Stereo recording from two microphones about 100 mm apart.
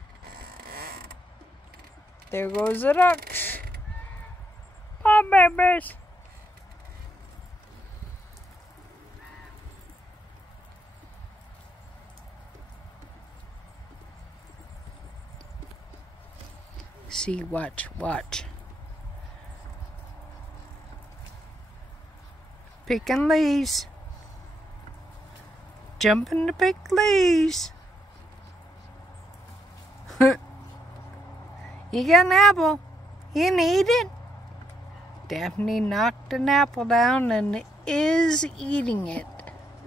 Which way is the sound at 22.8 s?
Centre (ahead or behind).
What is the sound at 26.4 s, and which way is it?
Speech, centre (ahead or behind).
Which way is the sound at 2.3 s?
20° left (ahead or behind).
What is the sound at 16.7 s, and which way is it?
Speech, 5° left (ahead or behind).